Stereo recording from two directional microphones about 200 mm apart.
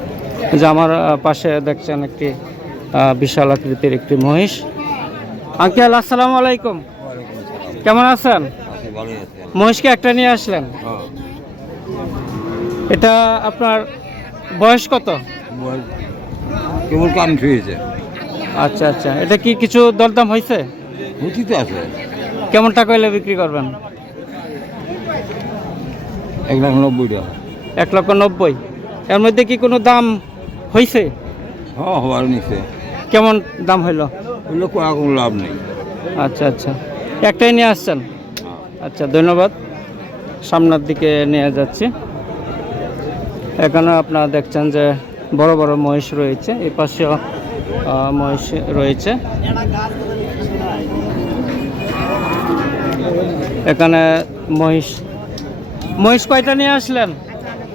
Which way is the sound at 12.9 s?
20° left (ahead or behind).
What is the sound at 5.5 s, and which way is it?
A man's voice, 10° left (ahead or behind).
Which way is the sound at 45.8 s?
Centre (ahead or behind).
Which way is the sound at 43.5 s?
15° left (ahead or behind).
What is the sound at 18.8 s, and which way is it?
A man's voice, 15° left (ahead or behind).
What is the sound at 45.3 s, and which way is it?
A man's voice, 15° left (ahead or behind).